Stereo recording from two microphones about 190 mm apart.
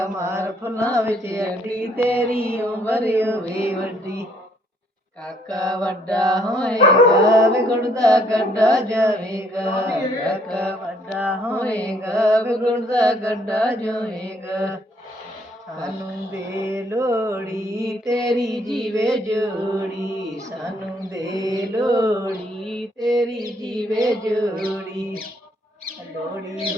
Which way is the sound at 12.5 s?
5° left (ahead or behind).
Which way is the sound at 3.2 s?
10° right (ahead or behind).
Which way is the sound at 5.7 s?
5° left (ahead or behind).